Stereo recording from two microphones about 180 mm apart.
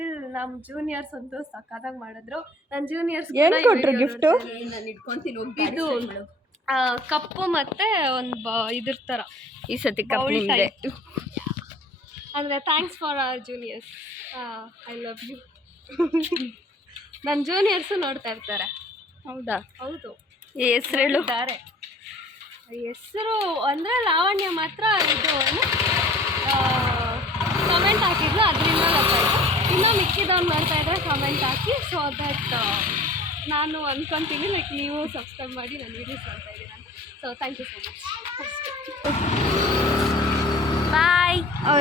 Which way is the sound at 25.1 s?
15° right (ahead or behind).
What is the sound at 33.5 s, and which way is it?
A woman's voice, 35° right (ahead or behind).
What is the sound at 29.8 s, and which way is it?
A woman's voice, 35° right (ahead or behind).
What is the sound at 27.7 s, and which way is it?
Speech, 25° right (ahead or behind).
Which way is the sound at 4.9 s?
45° left (ahead or behind).